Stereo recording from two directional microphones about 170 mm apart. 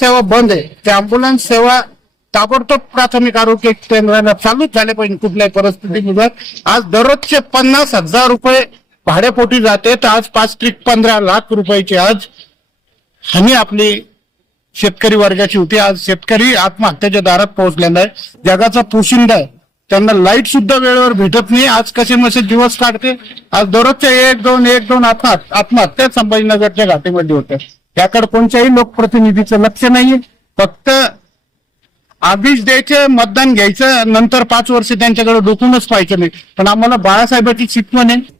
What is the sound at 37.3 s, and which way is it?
Speech, 20° left (ahead or behind).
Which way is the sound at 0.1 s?
15° left (ahead or behind).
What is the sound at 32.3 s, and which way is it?
Speech, 5° left (ahead or behind).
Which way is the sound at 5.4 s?
Centre (ahead or behind).